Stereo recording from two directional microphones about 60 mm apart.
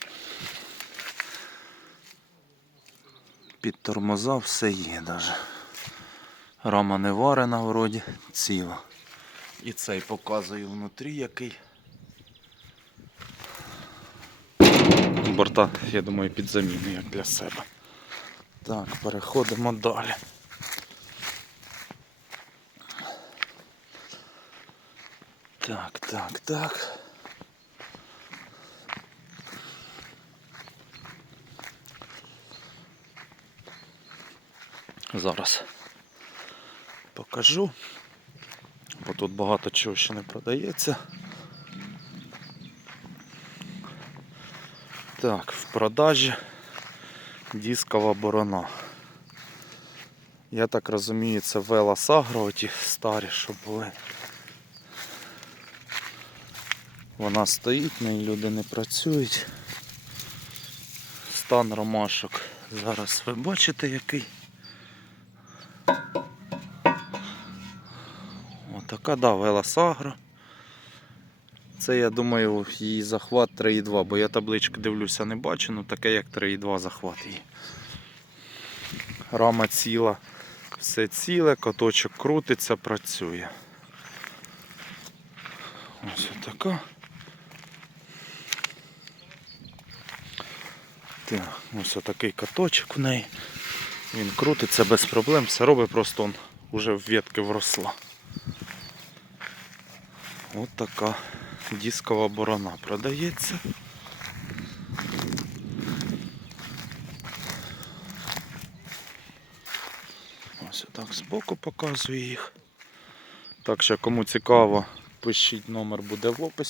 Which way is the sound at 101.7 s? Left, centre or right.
Centre.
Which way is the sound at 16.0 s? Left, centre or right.
Right.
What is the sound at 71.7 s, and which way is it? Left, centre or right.
Speech, left.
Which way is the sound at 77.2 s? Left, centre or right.
Left.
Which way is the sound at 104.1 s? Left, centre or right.
Left.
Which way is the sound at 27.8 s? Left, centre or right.
Left.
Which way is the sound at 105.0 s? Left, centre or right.
Left.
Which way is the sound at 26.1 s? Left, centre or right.
Left.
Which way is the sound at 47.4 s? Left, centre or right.
Left.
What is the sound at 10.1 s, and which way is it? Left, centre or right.
Speech, centre.